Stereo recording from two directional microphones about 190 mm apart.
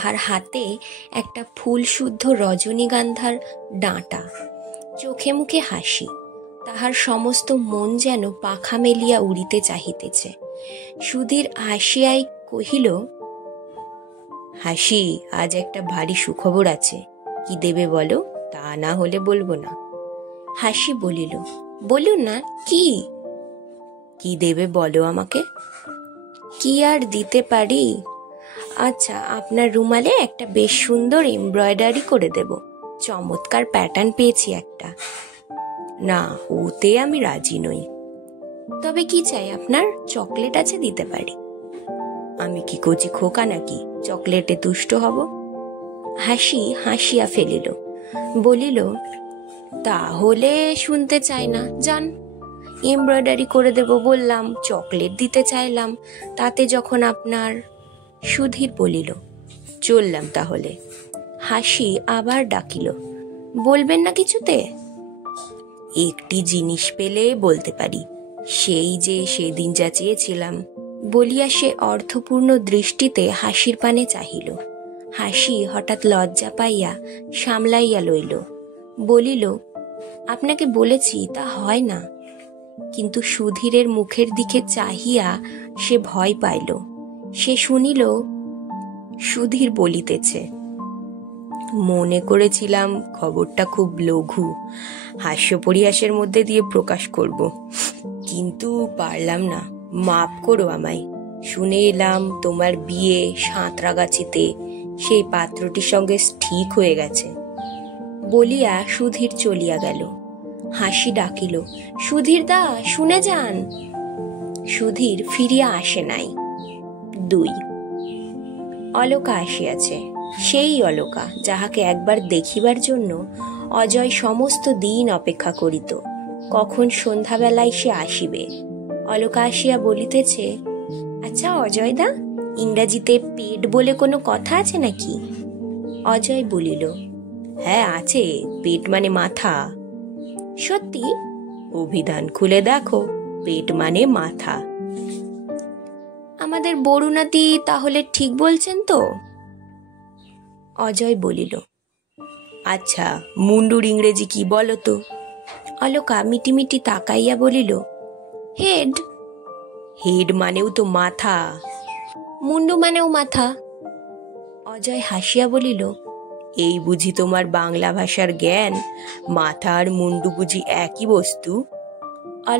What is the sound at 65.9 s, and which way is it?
Speech, 55° right (ahead or behind).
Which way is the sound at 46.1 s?
50° right (ahead or behind).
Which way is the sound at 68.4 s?
55° right (ahead or behind).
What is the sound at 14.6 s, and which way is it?
A woman's voice, 50° right (ahead or behind).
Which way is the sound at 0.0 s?
45° right (ahead or behind).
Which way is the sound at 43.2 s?
55° right (ahead or behind).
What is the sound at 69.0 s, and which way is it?
Speech, 55° right (ahead or behind).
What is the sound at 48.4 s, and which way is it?
A woman's voice, 45° right (ahead or behind).